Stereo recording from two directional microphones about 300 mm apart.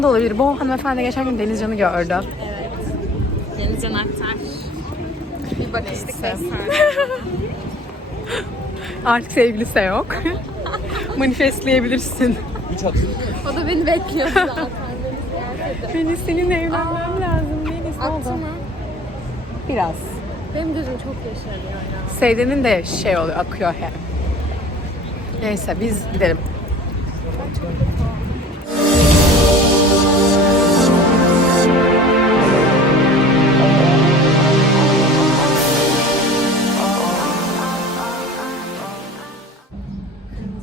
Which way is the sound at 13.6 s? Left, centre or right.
Centre.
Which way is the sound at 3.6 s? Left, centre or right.
Centre.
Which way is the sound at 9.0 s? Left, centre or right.
Centre.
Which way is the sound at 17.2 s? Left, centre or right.
Centre.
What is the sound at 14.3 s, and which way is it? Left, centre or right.
Speech, centre.